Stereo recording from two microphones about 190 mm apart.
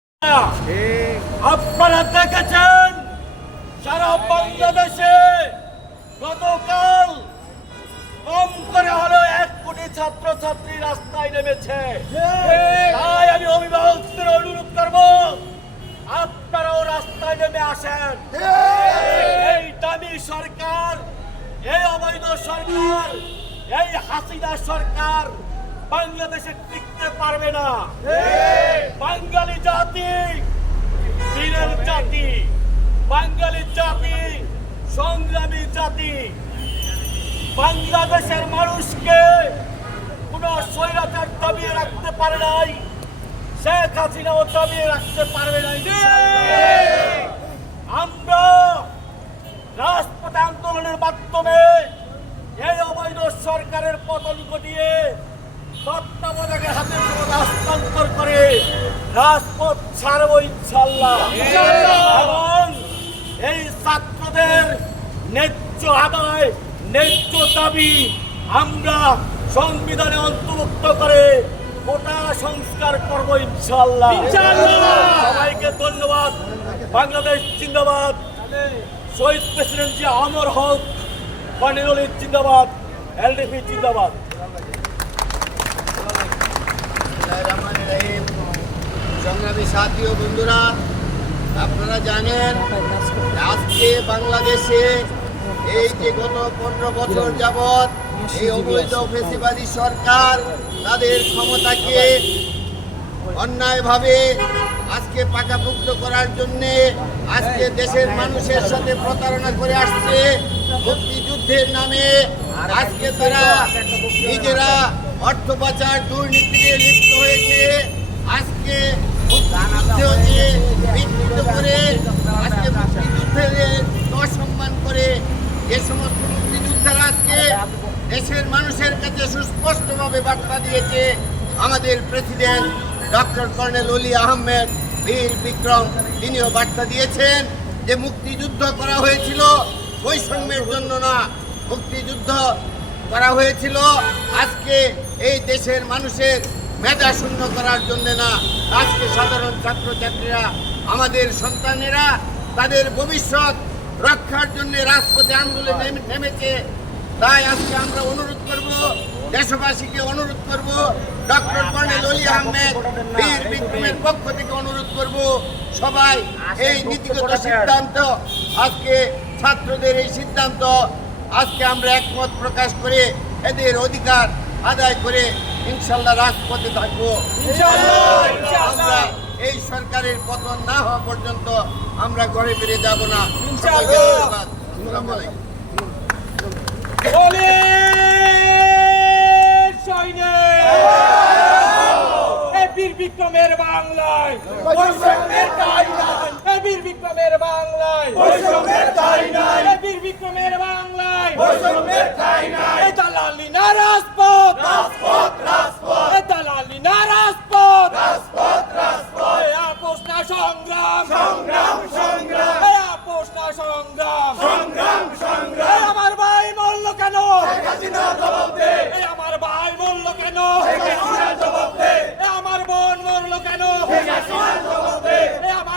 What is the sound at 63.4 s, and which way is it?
Music, 5° left (ahead or behind).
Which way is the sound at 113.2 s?
5° left (ahead or behind).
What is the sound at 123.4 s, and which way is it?
Speech, 5° left (ahead or behind).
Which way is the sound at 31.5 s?
5° left (ahead or behind).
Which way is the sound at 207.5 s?
25° left (ahead or behind).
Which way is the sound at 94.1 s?
5° left (ahead or behind).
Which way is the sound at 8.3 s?
Centre (ahead or behind).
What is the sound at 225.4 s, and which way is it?
Battle cry, 25° left (ahead or behind).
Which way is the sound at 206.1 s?
30° left (ahead or behind).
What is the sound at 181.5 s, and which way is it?
Speech, 10° left (ahead or behind).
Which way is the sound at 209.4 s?
25° left (ahead or behind).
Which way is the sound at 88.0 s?
60° left (ahead or behind).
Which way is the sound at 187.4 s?
40° left (ahead or behind).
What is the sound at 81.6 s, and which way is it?
A man's voice, 5° left (ahead or behind).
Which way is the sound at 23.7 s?
10° left (ahead or behind).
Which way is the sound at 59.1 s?
10° left (ahead or behind).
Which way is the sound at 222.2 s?
25° left (ahead or behind).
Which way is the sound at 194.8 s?
10° left (ahead or behind).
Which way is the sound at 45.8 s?
45° left (ahead or behind).